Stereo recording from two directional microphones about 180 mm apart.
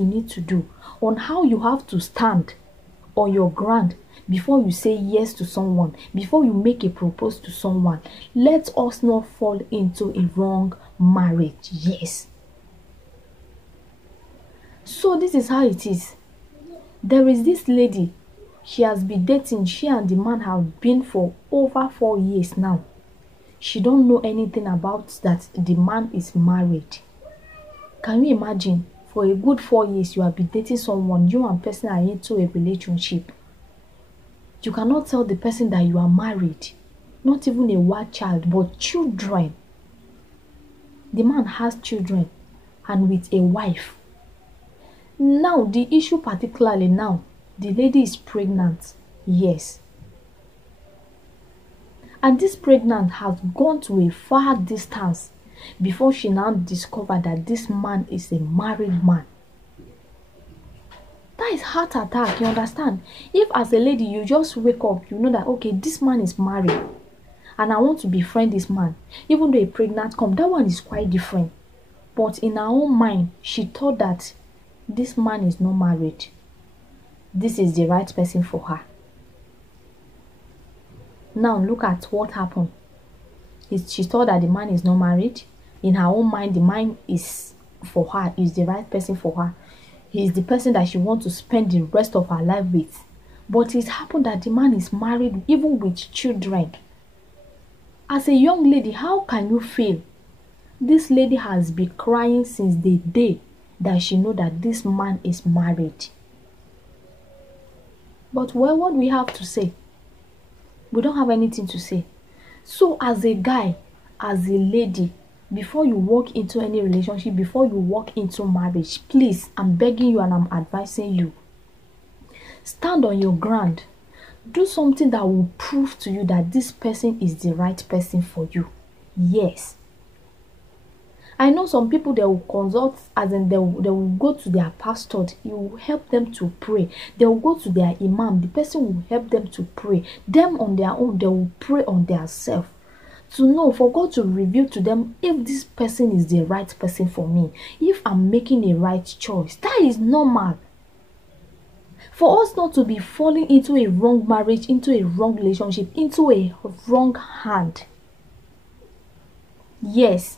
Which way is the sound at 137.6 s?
5° left (ahead or behind).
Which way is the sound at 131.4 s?
Centre (ahead or behind).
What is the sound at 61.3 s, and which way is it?
Speech, centre (ahead or behind).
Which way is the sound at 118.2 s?
Centre (ahead or behind).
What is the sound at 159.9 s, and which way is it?
Speech, centre (ahead or behind).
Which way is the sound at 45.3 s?
Centre (ahead or behind).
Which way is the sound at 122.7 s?
Centre (ahead or behind).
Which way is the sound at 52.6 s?
5° left (ahead or behind).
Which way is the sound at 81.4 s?
Centre (ahead or behind).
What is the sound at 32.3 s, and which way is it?
Speech, 20° left (ahead or behind).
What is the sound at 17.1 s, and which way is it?
Speech, centre (ahead or behind).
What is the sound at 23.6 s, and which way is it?
Speech, centre (ahead or behind).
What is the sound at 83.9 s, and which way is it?
Speech, centre (ahead or behind).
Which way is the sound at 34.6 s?
Centre (ahead or behind).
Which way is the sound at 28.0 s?
Centre (ahead or behind).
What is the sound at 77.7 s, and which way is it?
Speech, centre (ahead or behind).